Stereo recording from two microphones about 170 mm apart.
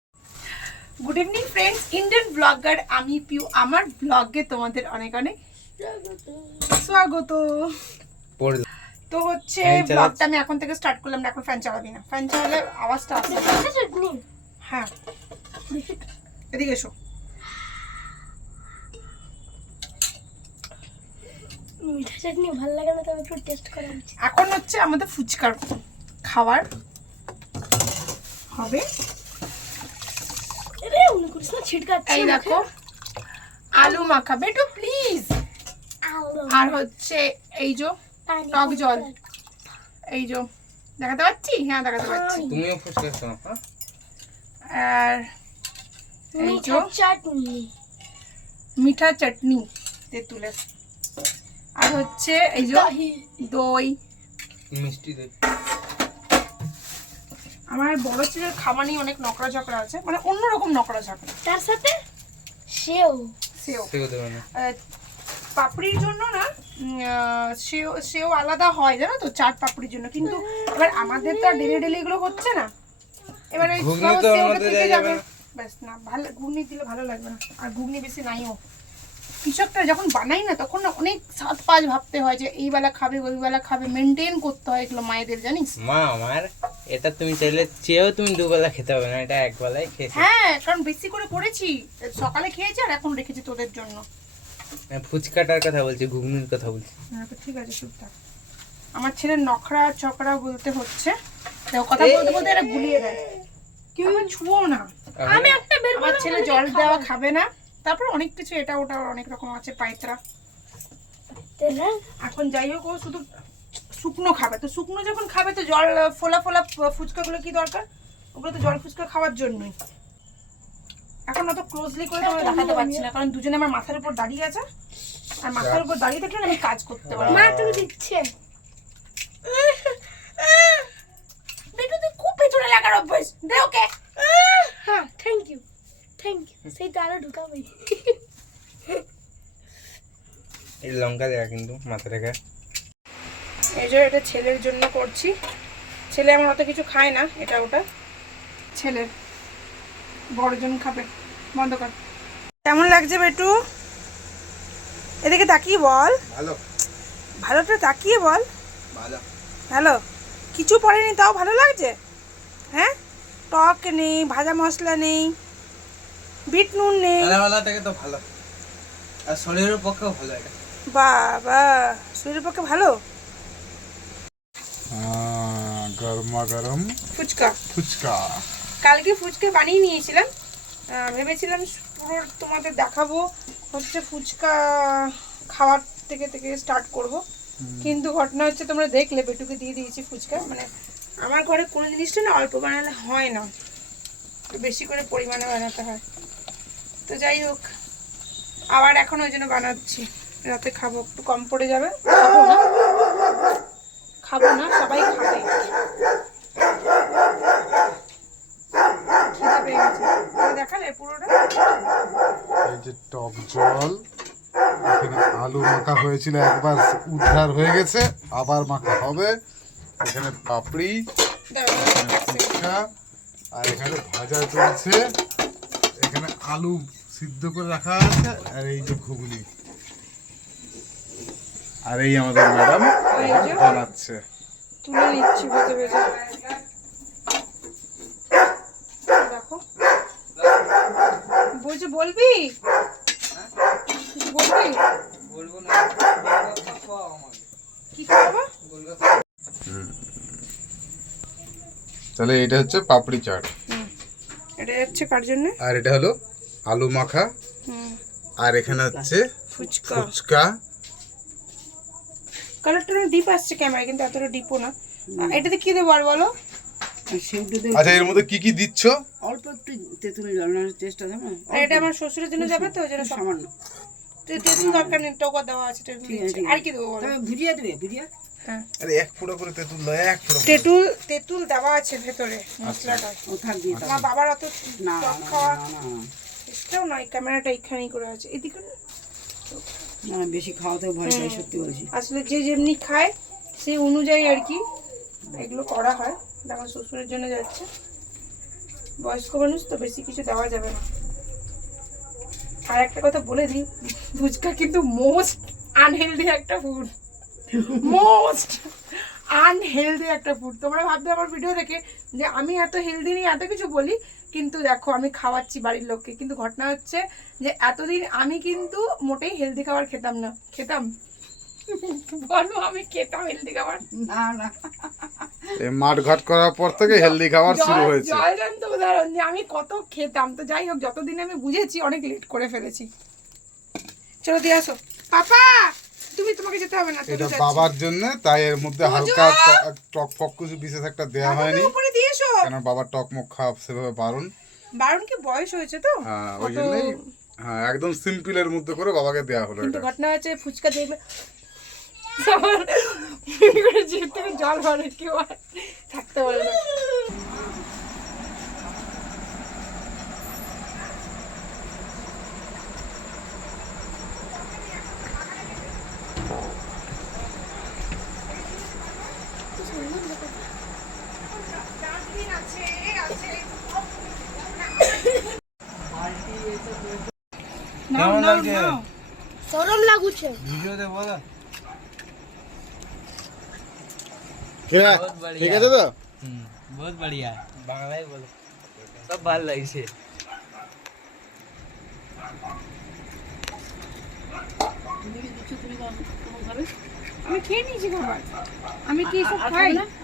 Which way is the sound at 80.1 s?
20° right (ahead or behind).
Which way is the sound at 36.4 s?
10° left (ahead or behind).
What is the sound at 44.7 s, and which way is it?
A woman's voice, centre (ahead or behind).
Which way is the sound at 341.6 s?
65° right (ahead or behind).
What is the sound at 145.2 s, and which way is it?
Speech, 90° right.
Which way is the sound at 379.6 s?
25° right (ahead or behind).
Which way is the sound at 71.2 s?
Centre (ahead or behind).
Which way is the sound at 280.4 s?
50° right (ahead or behind).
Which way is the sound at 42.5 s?
70° left (ahead or behind).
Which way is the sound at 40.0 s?
Centre (ahead or behind).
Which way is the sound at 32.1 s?
5° left (ahead or behind).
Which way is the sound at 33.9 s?
5° left (ahead or behind).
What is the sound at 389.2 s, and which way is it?
Speech, 15° right (ahead or behind).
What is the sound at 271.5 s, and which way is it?
Speech, 55° right (ahead or behind).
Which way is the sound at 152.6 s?
10° right (ahead or behind).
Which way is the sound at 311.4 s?
20° right (ahead or behind).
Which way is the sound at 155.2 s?
15° right (ahead or behind).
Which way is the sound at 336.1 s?
75° right (ahead or behind).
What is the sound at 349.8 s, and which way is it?
Speech, 35° right (ahead or behind).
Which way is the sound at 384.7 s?
35° right (ahead or behind).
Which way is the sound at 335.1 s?
65° right (ahead or behind).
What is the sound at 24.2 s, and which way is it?
A woman's voice, centre (ahead or behind).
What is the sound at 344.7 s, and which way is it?
Speech, 60° right (ahead or behind).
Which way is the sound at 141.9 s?
45° left (ahead or behind).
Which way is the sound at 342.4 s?
Centre (ahead or behind).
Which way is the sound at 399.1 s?
30° right (ahead or behind).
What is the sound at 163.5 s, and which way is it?
Speech, 15° right (ahead or behind).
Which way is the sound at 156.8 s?
20° right (ahead or behind).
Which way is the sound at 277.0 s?
85° right.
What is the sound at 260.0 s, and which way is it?
Speech, 5° left (ahead or behind).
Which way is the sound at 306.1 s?
15° right (ahead or behind).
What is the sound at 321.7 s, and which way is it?
Speech, 5° right (ahead or behind).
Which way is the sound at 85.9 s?
45° left (ahead or behind).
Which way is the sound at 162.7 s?
15° right (ahead or behind).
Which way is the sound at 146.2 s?
80° right.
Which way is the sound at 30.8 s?
40° left (ahead or behind).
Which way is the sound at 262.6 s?
50° right (ahead or behind).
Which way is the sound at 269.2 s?
90° right.